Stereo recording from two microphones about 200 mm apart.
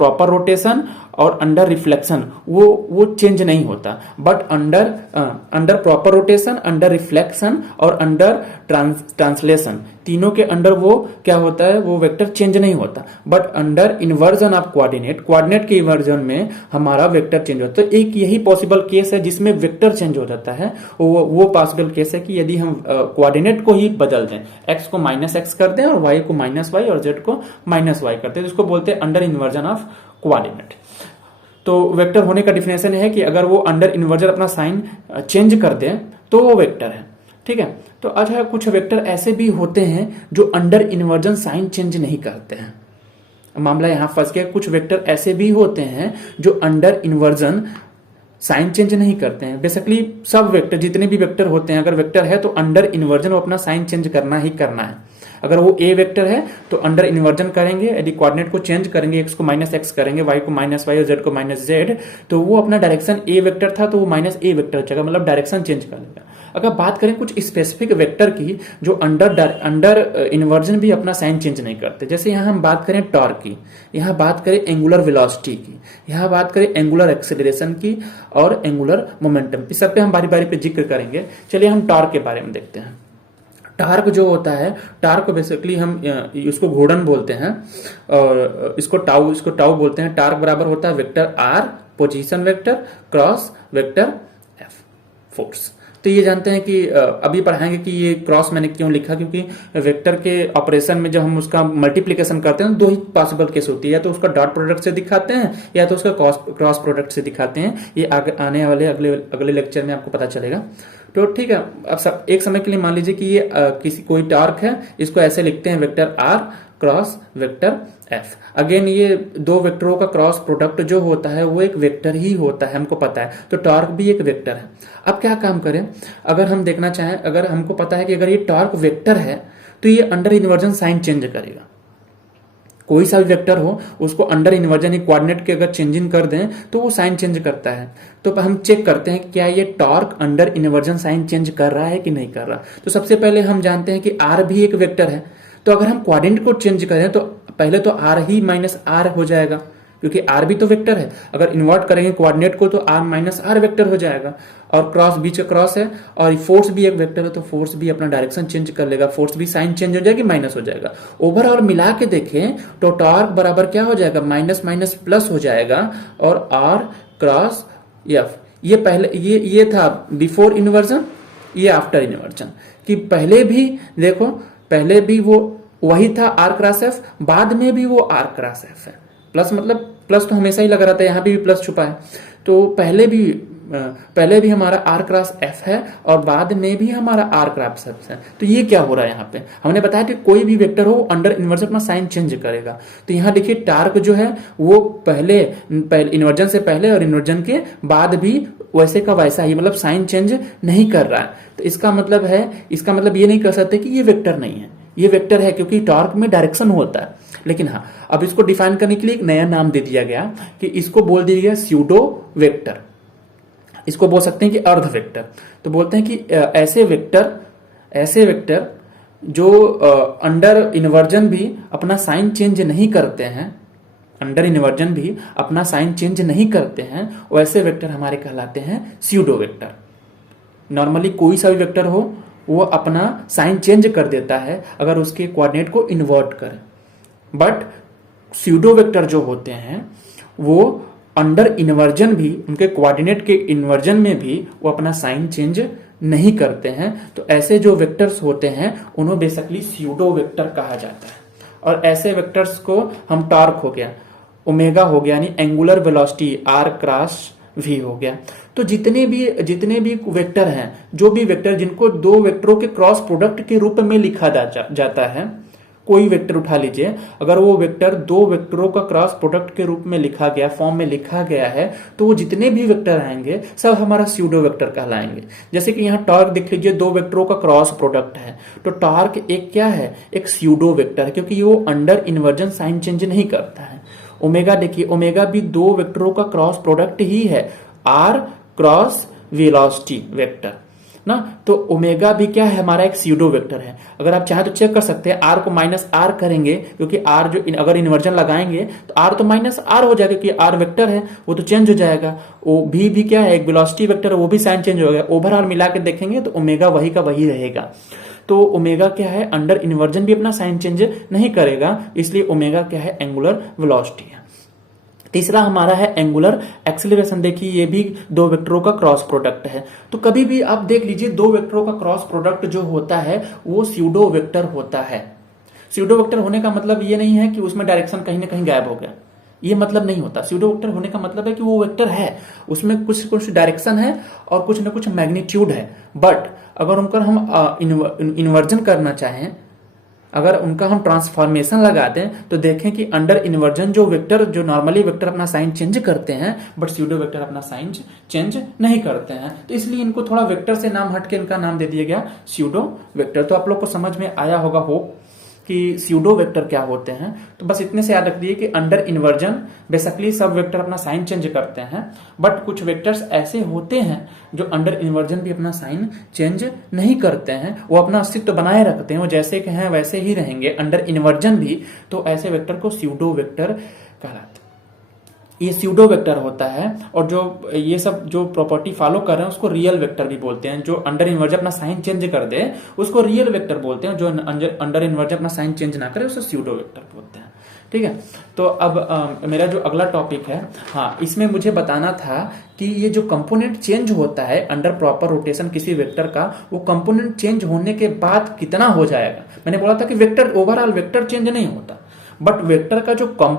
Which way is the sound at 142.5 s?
55° right (ahead or behind).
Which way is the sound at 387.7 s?
45° right (ahead or behind).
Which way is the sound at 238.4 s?
50° right (ahead or behind).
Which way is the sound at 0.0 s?
35° right (ahead or behind).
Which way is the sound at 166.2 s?
55° right (ahead or behind).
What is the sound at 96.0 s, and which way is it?
Speech, 55° right (ahead or behind).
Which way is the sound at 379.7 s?
30° right (ahead or behind).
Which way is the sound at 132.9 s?
50° right (ahead or behind).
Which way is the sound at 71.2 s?
45° right (ahead or behind).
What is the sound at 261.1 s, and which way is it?
Speech, 45° right (ahead or behind).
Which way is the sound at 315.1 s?
40° right (ahead or behind).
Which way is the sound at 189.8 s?
45° right (ahead or behind).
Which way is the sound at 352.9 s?
50° right (ahead or behind).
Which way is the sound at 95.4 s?
55° right (ahead or behind).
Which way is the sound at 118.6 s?
50° right (ahead or behind).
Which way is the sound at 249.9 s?
30° right (ahead or behind).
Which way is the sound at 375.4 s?
40° right (ahead or behind).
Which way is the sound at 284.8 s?
40° right (ahead or behind).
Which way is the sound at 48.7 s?
45° right (ahead or behind).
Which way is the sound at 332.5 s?
45° right (ahead or behind).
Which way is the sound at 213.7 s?
45° right (ahead or behind).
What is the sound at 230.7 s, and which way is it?
Speech, 40° right (ahead or behind).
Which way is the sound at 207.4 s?
50° right (ahead or behind).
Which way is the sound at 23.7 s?
35° right (ahead or behind).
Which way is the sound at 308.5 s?
40° right (ahead or behind).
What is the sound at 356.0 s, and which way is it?
Speech, 35° right (ahead or behind).